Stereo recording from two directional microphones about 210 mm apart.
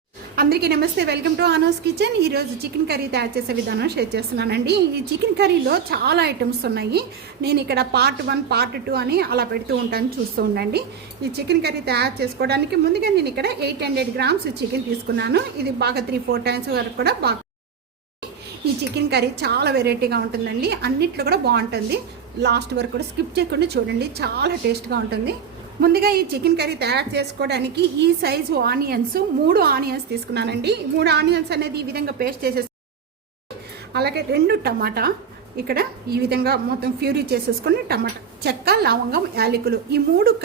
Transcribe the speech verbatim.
అందరికీ నమస్తే, welcome to Anu's kitchen. ఈరోజు చికెన్ కర్రీ తయారు చేసే విధానం షేర్ చేస్తున్నానండి. ఈ చికెన్ కర్రీలో చాలా ఐటమ్స్ ఉన్నాయి. నేను ఇక్కడ పార్ట్ వన్ పార్ట్ టూ అని అలా పెడుతూ ఉంటాను, చూస్తూ ఉండండి. ఈ చికెన్ కర్రీ తయారు చేసుకోవడానికి ముందుగా నేను ఇక్కడ ఎయిట్ హండ్రెడ్ గ్రామ్స్ చికెన్ తీసుకున్నాను. ఇది బాగా త్రీ ఫోర్ టైమ్స్ వరకు కూడా బాగా ఈ చికెన్ కర్రీ చాలా వెరైటీగా ఉంటుందండి. అన్నిట్లో కూడా బాగుంటుంది. లాస్ట్ వరకు కూడా స్కిప్ చేయకుండా చూడండి, చాలా టేస్ట్గా ఉంటుంది. ముందుగా ఈ చికెన్ కర్రీ తయారు చేసుకోవడానికి ఈ సైజు ఆనియన్స్ మూడు ఆనియన్స్ తీసుకున్నానండి. మూడు ఆనియన్స్ అనేది ఈ విధంగా పేస్ట్ చేసేసి, అలాగే రెండు టమాటా ఇక్కడ ఈ విధంగా మొత్తం ప్యూరీ చేసేసుకొని, టమాటా, చెక్క, లవంగం, యాలకులు ఈ మూడు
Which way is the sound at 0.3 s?
50° right (ahead or behind).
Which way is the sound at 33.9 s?
50° right (ahead or behind).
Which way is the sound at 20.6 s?
50° right (ahead or behind).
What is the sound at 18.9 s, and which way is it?
A woman's voice, 50° right (ahead or behind).